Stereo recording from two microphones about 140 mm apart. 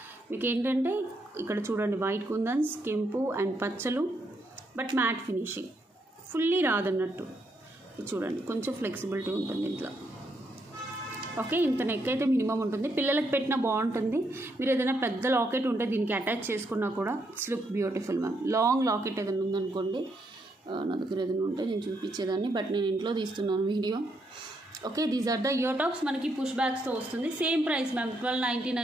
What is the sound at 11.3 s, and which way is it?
A woman's voice, 15° right (ahead or behind).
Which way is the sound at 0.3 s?
15° right (ahead or behind).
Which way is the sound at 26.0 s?
5° right (ahead or behind).